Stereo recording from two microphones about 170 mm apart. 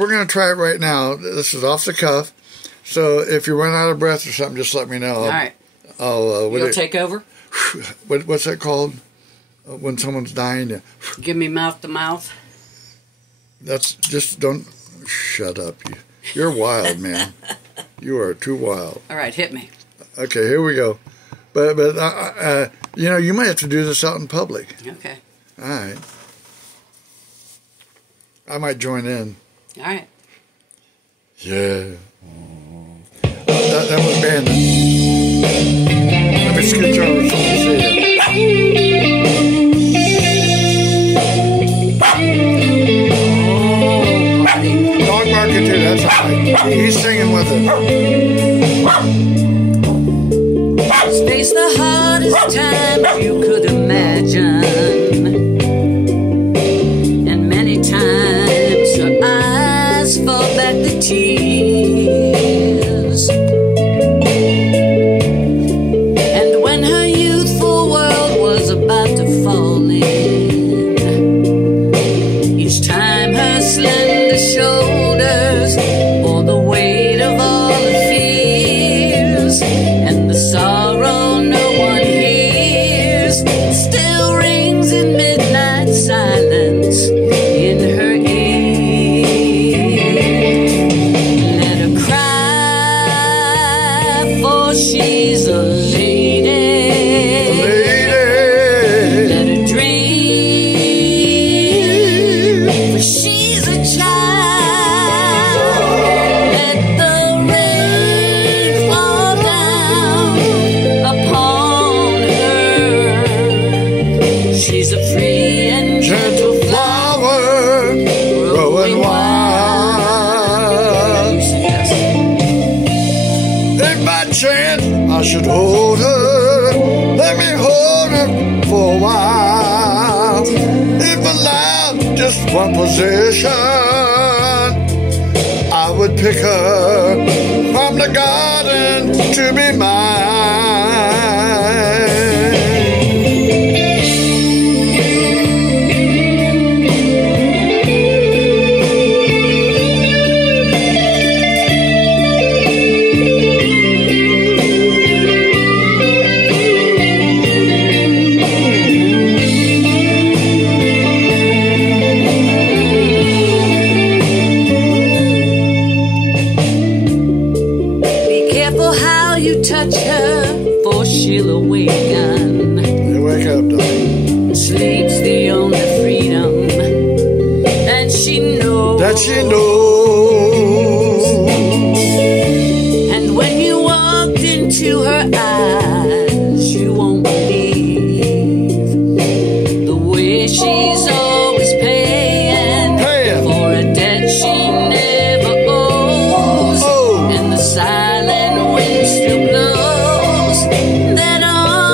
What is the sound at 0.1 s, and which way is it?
Speech, 20° left (ahead or behind).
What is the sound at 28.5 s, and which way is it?
Speech, 15° left (ahead or behind).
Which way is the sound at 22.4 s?
20° left (ahead or behind).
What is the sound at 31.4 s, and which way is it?
Speech, 15° left (ahead or behind).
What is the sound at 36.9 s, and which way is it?
Speech, 20° left (ahead or behind).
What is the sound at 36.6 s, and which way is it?
Speech, 10° left (ahead or behind).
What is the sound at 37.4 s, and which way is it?
Music, centre (ahead or behind).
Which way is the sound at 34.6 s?
35° left (ahead or behind).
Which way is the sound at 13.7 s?
25° left (ahead or behind).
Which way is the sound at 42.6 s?
Centre (ahead or behind).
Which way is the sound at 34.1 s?
10° left (ahead or behind).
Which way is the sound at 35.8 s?
Centre (ahead or behind).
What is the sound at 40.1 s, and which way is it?
Music, 15° left (ahead or behind).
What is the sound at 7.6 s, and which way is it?
Speech, 15° left (ahead or behind).